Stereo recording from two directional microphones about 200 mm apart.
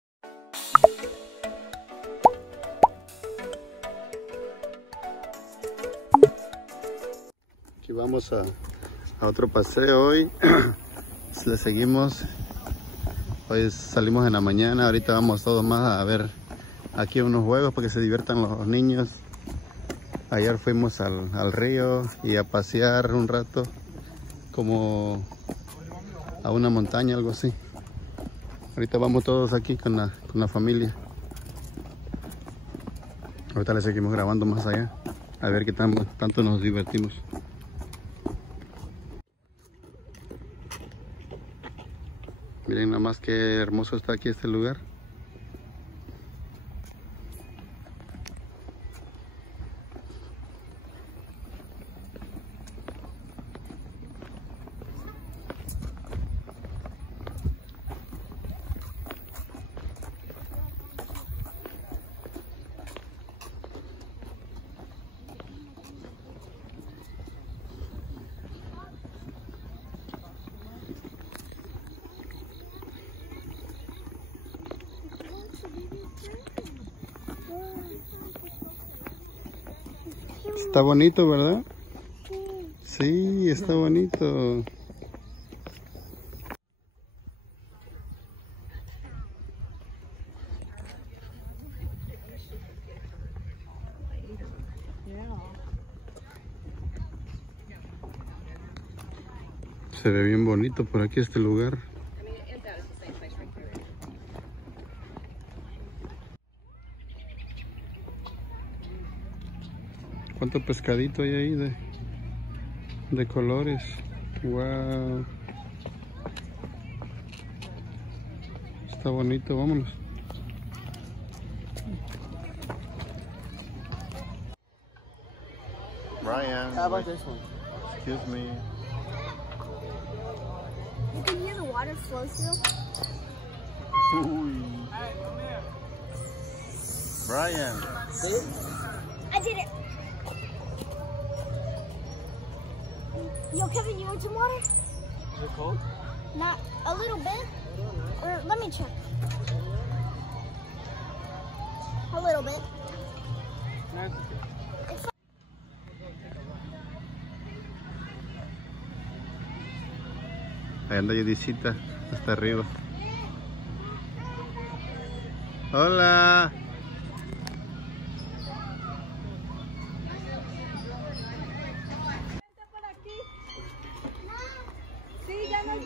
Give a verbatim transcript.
Aquí vamos a, a otro paseo hoy. Le seguimos. Hoy salimos en la mañana. Ahorita vamos todos más a ver aquí unos juegos para que se diviertan los niños. Ayer fuimos al, al río y a pasear un rato, como a una montaña, algo así. Ahorita vamos todos aquí con la, con la familia. Ahorita le seguimos grabando más allá, a ver qué tan, tanto nos divertimos. Miren nada más qué hermoso está aquí este lugar. Está bonito, ¿verdad? Sí, está bonito. Se ve bien bonito por aquí este lugar. ¿Cuánto pescadito hay ahí de, de colores? Wow. Está bonito, vámonos. Brian. How about this one? Excuse me. You can hear the water flow still. Brian. See? I did it. Yo, Kevin, you want some water? Is it cold? Not a little bit. Or let me check. A little bit. Nice. Ahí anda Judicita, hasta arriba. Hola.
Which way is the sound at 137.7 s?
25° left (ahead or behind).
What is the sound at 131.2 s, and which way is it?
Music, 15° left (ahead or behind).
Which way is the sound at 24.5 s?
30° left (ahead or behind).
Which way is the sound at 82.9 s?
15° left (ahead or behind).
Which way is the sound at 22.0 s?
15° left (ahead or behind).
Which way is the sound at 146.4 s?
25° left (ahead or behind).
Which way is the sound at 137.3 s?
10° left (ahead or behind).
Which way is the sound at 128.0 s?
10° left (ahead or behind).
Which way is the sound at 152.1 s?
15° left (ahead or behind).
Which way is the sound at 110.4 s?
10° left (ahead or behind).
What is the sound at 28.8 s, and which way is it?
Speech, centre (ahead or behind).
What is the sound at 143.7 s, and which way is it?
Speech, 25° left (ahead or behind).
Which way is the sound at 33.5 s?
15° left (ahead or behind).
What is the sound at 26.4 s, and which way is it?
Speech, 20° left (ahead or behind).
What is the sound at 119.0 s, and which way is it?
Speech, 10° left (ahead or behind).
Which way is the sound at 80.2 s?
10° left (ahead or behind).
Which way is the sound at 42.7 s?
10° left (ahead or behind).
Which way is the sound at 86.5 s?
Centre (ahead or behind).